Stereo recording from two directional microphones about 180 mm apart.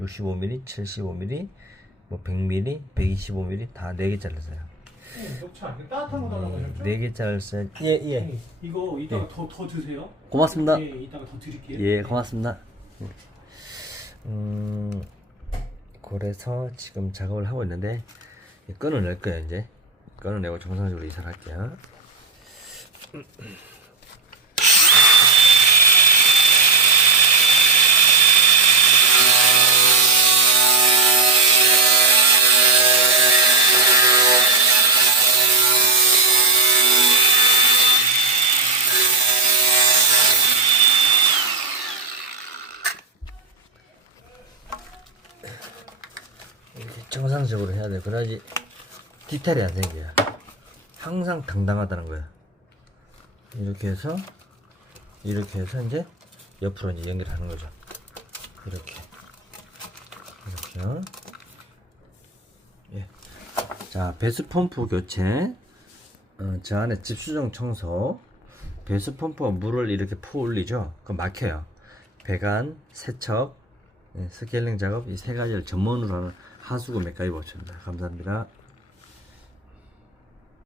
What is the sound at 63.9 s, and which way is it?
Speech, 20° right (ahead or behind).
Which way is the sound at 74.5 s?
15° right (ahead or behind).